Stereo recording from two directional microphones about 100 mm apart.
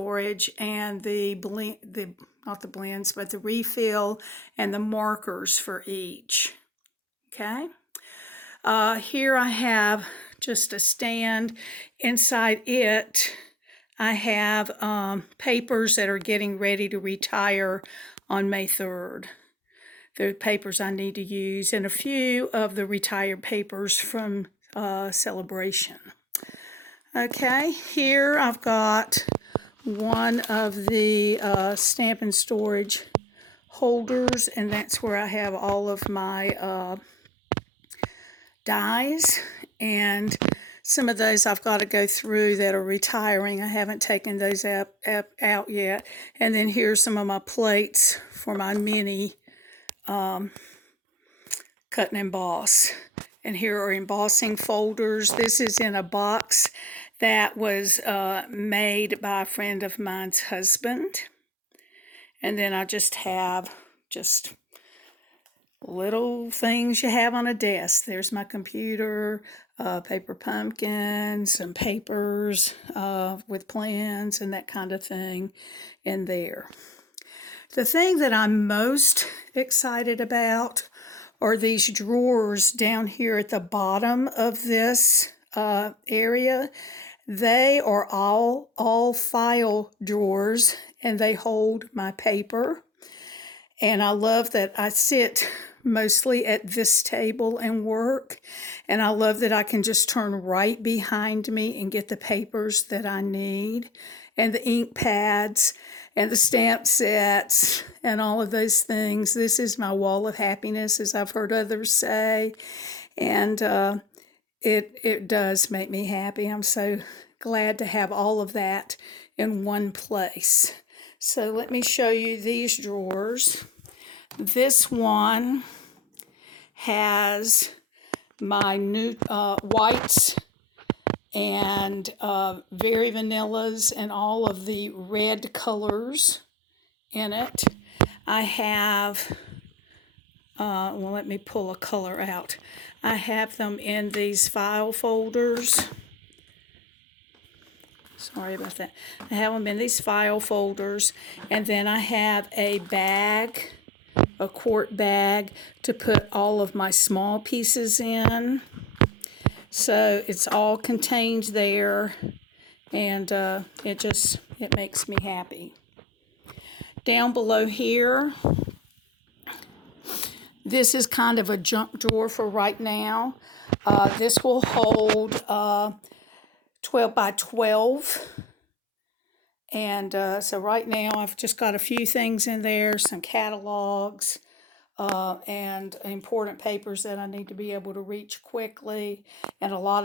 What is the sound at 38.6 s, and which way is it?
Speech, 35° left (ahead or behind).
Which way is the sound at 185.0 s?
35° left (ahead or behind).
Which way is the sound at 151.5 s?
75° left (ahead or behind).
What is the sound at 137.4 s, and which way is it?
Speech, 60° left (ahead or behind).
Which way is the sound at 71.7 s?
70° left (ahead or behind).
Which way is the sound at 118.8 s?
40° left (ahead or behind).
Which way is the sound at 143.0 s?
80° left.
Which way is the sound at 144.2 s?
90° left.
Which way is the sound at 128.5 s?
35° left (ahead or behind).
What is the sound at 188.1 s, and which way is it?
Speech, 35° left (ahead or behind).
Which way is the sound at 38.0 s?
30° left (ahead or behind).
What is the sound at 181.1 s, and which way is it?
Speech, 80° left.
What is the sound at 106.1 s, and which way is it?
Speech, 45° left (ahead or behind).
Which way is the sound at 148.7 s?
65° left (ahead or behind).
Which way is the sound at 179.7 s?
25° left (ahead or behind).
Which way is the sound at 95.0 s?
30° left (ahead or behind).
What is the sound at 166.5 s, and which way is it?
Speech, 50° left (ahead or behind).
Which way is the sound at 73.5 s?
35° left (ahead or behind).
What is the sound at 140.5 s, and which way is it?
Speech, 70° left (ahead or behind).